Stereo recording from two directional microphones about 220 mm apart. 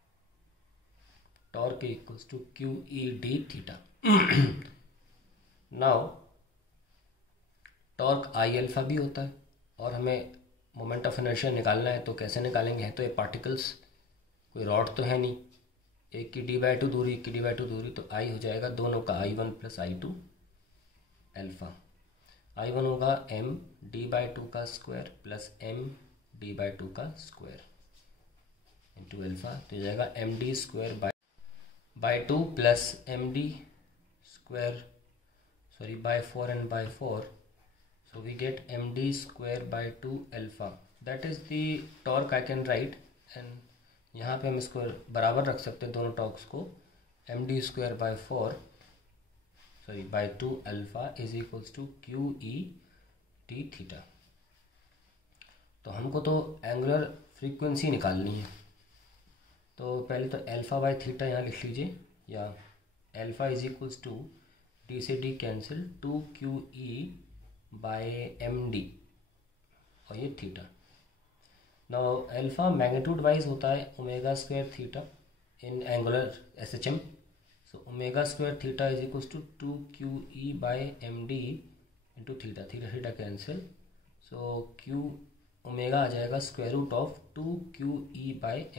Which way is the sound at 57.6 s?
40° left (ahead or behind).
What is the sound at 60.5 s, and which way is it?
Speech, 45° left (ahead or behind).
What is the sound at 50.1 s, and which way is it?
Speech, 45° left (ahead or behind).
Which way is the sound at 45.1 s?
40° left (ahead or behind).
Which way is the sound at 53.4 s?
40° left (ahead or behind).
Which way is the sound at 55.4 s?
40° left (ahead or behind).